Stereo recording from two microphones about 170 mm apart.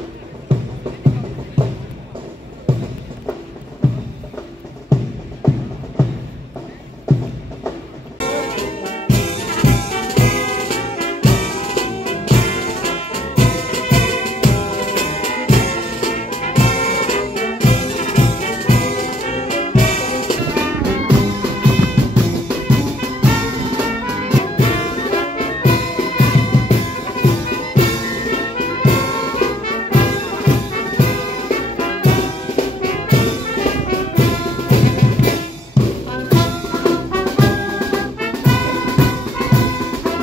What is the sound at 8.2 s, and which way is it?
Music, 35° left (ahead or behind).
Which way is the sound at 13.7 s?
50° left (ahead or behind).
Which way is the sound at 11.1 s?
50° left (ahead or behind).